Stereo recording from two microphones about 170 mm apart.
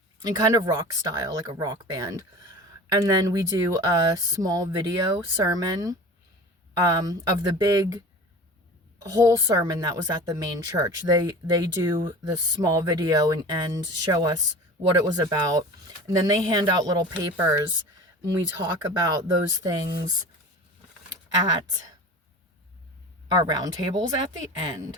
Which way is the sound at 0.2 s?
20° right (ahead or behind).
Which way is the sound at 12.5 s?
20° right (ahead or behind).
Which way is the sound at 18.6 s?
30° right (ahead or behind).